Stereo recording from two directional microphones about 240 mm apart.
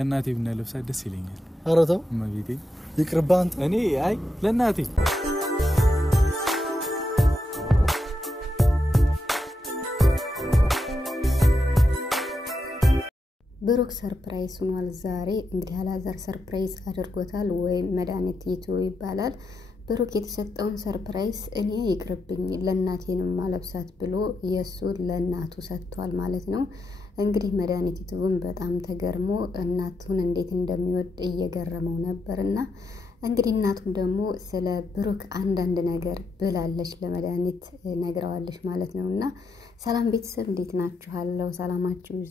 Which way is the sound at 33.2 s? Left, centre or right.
Centre.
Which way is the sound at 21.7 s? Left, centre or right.
Centre.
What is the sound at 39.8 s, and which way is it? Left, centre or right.
A woman's voice, centre.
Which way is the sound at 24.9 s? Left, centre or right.
Centre.